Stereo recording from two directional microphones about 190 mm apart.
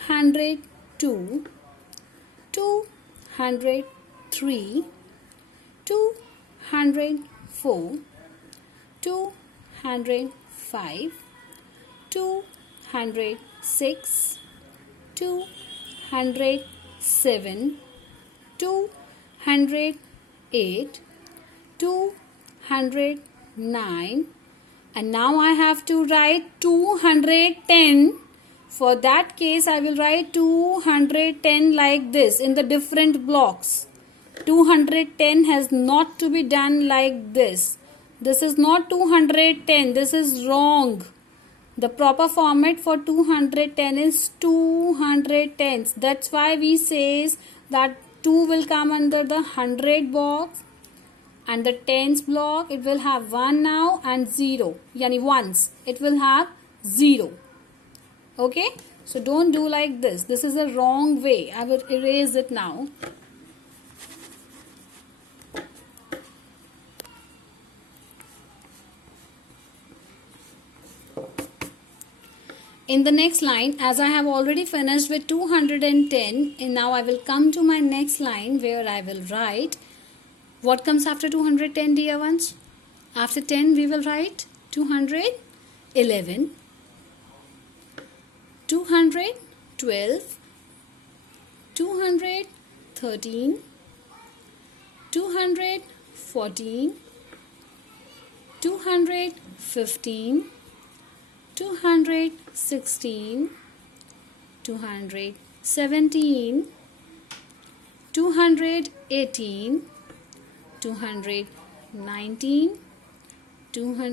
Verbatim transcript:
hundred two, two hundred three, two hundred four, two hundred five, two hundred six, two hundred seven, two hundred eight, two hundred nine, and now I have to write two hundred ten. For that case, I will write two hundred ten like this in the different blocks. two hundred ten has not to be done like this. This is not two hundred ten. This is wrong. The proper format for two hundred ten is two hundred tens. That's why we says that two will come under the hundred box and the tens block. It will have one now and zero. Yani ones. It will have zero. Okay, so don't do like this. This is a wrong way. I will erase it now. In the next line, as I have already finished with two hundred ten, and now I will come to my next line where I will write what comes after two hundred ten, dear ones. After ten, we will write two hundred eleven. two hundred twelve, two hundred thirteen, two hundred fourteen, two hundred fifteen, two hundred sixteen, two hundred seventeen, two hundred eighteen, two hundred nineteen, two hundred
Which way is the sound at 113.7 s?
30° left (ahead or behind).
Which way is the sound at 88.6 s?
30° left (ahead or behind).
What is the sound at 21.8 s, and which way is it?
A child's voice, 25° left (ahead or behind).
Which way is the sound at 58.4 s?
25° left (ahead or behind).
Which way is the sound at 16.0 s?
30° left (ahead or behind).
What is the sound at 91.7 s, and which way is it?
A woman's voice, 30° left (ahead or behind).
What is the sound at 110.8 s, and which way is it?
A woman's voice, 30° left (ahead or behind).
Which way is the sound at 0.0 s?
30° left (ahead or behind).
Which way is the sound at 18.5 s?
30° left (ahead or behind).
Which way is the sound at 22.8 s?
25° left (ahead or behind).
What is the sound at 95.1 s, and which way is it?
A woman's voice, 30° left (ahead or behind).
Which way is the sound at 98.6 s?
30° left (ahead or behind).